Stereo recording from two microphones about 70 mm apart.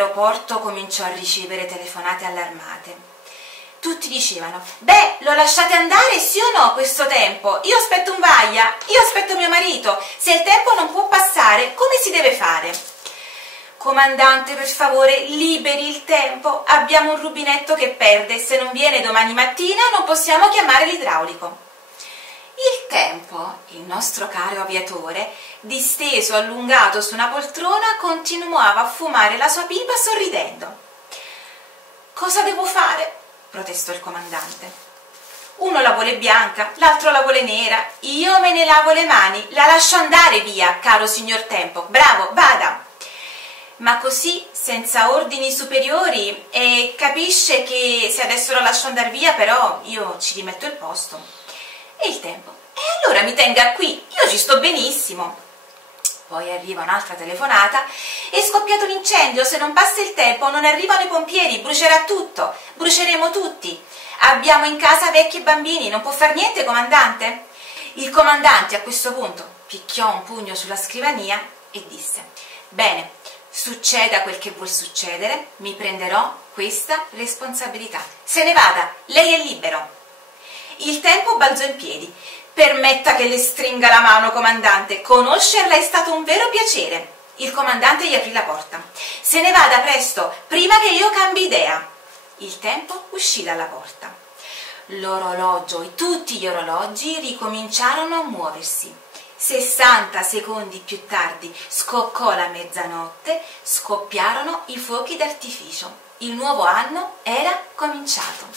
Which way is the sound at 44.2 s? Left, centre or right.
Centre.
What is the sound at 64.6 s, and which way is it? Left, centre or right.
A woman's voice, centre.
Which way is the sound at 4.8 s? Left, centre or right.
Centre.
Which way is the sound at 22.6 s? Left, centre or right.
Centre.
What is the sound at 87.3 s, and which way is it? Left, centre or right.
A woman's voice, centre.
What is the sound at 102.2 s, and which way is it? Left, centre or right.
A woman's voice, centre.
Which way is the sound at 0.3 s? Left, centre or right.
Centre.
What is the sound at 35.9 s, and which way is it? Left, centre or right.
A woman's voice, centre.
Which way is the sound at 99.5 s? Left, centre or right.
Centre.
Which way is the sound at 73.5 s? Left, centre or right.
Centre.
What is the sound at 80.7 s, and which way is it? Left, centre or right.
A woman's voice, centre.